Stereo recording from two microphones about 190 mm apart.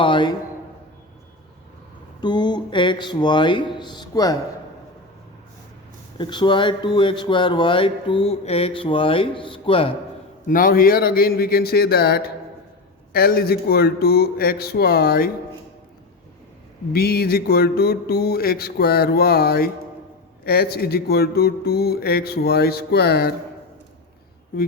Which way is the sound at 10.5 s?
50° left (ahead or behind).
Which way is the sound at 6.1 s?
25° left (ahead or behind).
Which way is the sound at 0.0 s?
25° left (ahead or behind).